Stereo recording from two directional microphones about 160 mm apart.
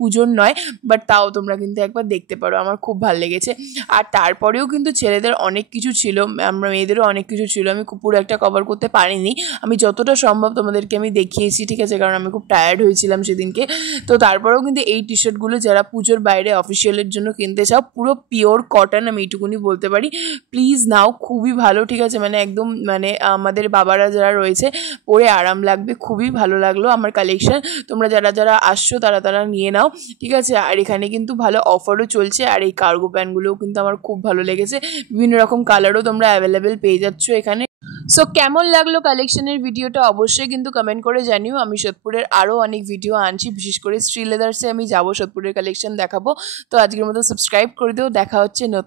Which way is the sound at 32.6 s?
40° right (ahead or behind).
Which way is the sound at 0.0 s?
40° right (ahead or behind).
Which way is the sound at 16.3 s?
40° right (ahead or behind).